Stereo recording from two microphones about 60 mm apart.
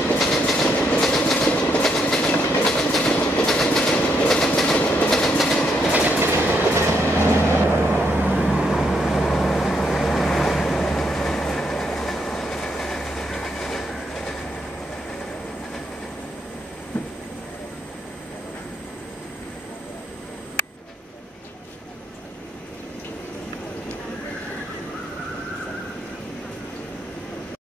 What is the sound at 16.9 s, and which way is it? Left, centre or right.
Train, left.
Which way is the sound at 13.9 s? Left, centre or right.
Centre.